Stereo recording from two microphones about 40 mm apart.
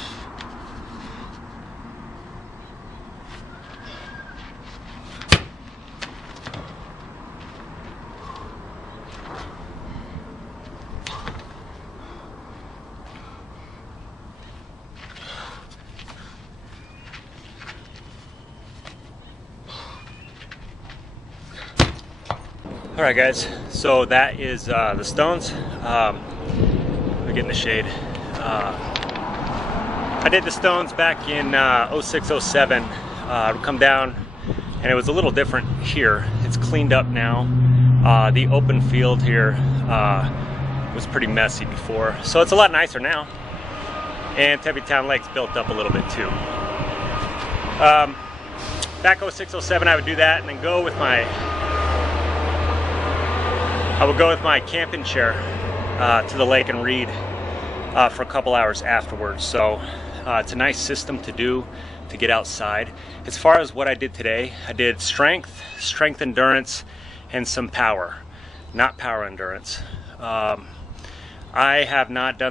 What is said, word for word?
Alright guys, so that is uh, the stones. Um, we get in the shade. Uh, I did the stones back in uh, oh six oh seven. Uh, come down and it was a little different here. It's cleaned up now. Uh, the open field here uh, was pretty messy before. So it's a lot nicer now. And Tevitown Lake's built up a little bit too. Um, back oh six oh seven I would do that and then go with my I would go with my camping chair uh, to the lake and read uh, for a couple hours afterwards. So uh, it's a nice system to do to get outside. As far as what I did today, I did strength, strength endurance, and some power, not power endurance. Um, I have not done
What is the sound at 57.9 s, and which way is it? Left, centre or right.
Speech, centre.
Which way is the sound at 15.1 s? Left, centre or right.
Centre.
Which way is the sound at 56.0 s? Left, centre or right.
Centre.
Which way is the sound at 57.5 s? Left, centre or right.
Centre.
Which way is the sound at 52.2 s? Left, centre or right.
Centre.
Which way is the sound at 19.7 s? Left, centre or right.
Centre.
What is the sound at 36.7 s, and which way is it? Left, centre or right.
Speech, centre.